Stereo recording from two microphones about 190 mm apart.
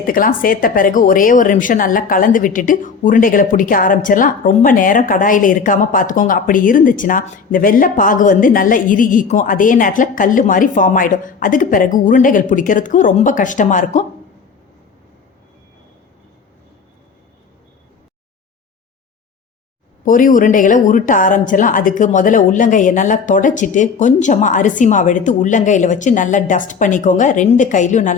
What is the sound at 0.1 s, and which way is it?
A woman's voice, 45° left (ahead or behind).